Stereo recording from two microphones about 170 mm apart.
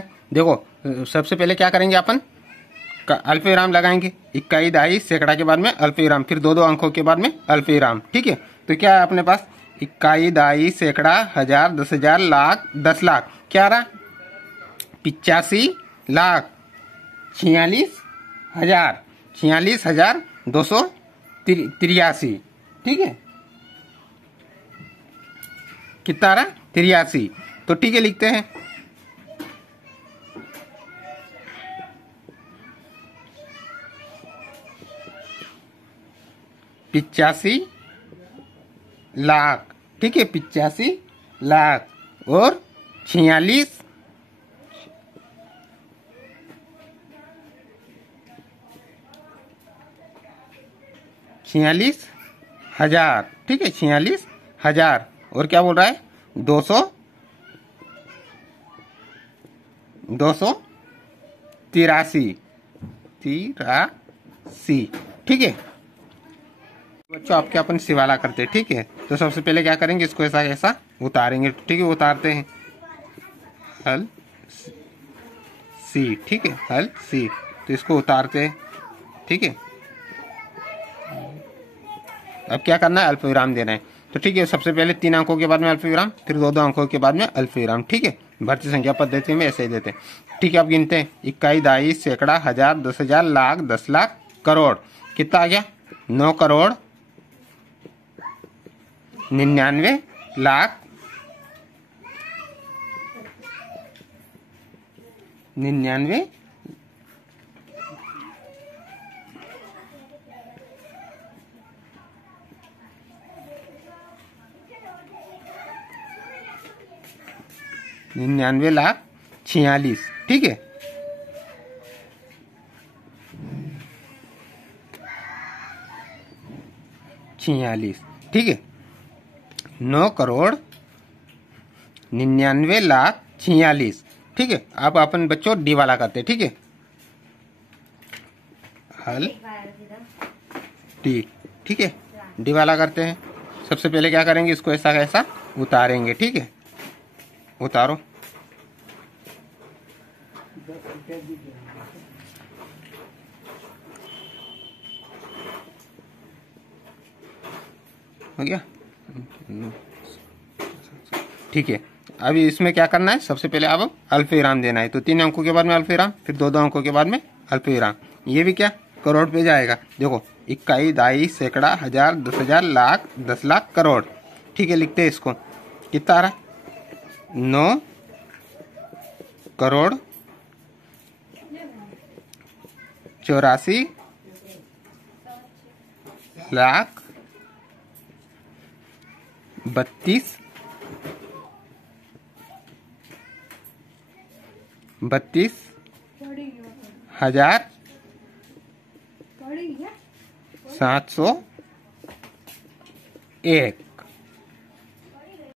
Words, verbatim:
देखो सबसे पहले क्या करेंगे अपन, अल्पविराम लगाएंगे, इक्काई दहाई सैकड़ा के बाद में अल्पविराम, फिर दो दो अंकों के बाद में अल्पविराम। ठीक है, तो क्या है अपने पास, इक्काई दहाई सैकड़ा हजार दस हजार लाख दस लाख, क्या रहा, पिचासी लाख छियालीस हजार छियालीस हजार दो सौ तिरासी। ठीक है, कितना रहा, तिरासी। तो ठीक है, लिखते हैं पिचासी लाख। ठीक है, पिचासी लाख और छियालीस छियालीस हजार। ठीक है, छियालीस हजार और क्या बोल रहा है, दो सौ दो सौ तिरासी तिरासी। ठीक है बच्चों, आपके अपन सिवाला करते हैं। ठीक है, तो सबसे पहले क्या करेंगे, इसको ऐसा ऐसा उतारेंगे। ठीक है, उतारते हैं, हल सी। ठीक है, हल सी, तो इसको उतारते हैं। ठीक है, अब क्या करना है, अल्पविराम देना है। तो ठीक है, सबसे पहले तीन अंकों के बाद में अल्पविराम, फिर दो दो अंकों के बाद में अल्पविराम। ठीक है, भर्ती संख्या पद्धति में ऐसे ही देते हैं। ठीक है, अब गिनते हैं, इक्काई दहाई सैकड़ा हजार दस हजार लाख दस लाख करोड़, कितना आ गया, नौ करोड़ निन्यानवे लाख निन्यानवे निन्यानवे लाख छियालीस। ठीक है, छियालीस। ठीक है, नौ करोड़ निन्यानवे लाख छियालीस। ठीक है, अब अपन बच्चों डी वाला करते हैं। ठीक है, हल डी। ठीक है, डी वाला करते हैं। सबसे पहले क्या करेंगे, इसको ऐसा ऐसा उतारेंगे। ठीक है, उतारो, हो गया। ठीक है, अभी इसमें क्या करना है, सबसे पहले अब अल्पविराम देना है। तो तीन अंकों के बाद में अल्पविराम, फिर दो दो अंकों के बाद में अल्पविराम। ये भी क्या करोड़ पे जाएगा। देखो इक्काई दहाई सैकड़ा हजार दस हजार लाख दस लाख करोड़। ठीक है, लिखते हैं इसको, कितना आ रहा, नौ करोड़ चौरासी लाख बत्तीस बत्तीस हजार सात सौ एक।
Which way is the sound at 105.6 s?
15° right (ahead or behind).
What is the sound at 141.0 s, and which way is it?
Speech, 5° left (ahead or behind).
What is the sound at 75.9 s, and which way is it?
A man's voice, 10° left (ahead or behind).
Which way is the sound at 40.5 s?
25° right (ahead or behind).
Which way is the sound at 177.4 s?
Centre (ahead or behind).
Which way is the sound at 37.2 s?
5° left (ahead or behind).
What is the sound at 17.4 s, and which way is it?
Speech, 20° right (ahead or behind).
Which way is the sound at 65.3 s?
5° right (ahead or behind).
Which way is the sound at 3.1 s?
10° right (ahead or behind).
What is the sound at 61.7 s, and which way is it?
Speech, 10° right (ahead or behind).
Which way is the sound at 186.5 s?
Centre (ahead or behind).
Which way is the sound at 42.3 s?
5° right (ahead or behind).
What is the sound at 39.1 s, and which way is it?
Speech, centre (ahead or behind).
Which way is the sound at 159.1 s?
5° right (ahead or behind).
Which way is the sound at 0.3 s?
5° right (ahead or behind).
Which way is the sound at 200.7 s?
10° right (ahead or behind).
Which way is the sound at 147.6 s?
Centre (ahead or behind).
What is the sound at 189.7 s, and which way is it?
Speech, 5° right (ahead or behind).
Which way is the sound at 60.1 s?
10° right (ahead or behind).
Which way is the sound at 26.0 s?
5° right (ahead or behind).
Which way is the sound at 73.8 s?
10° left (ahead or behind).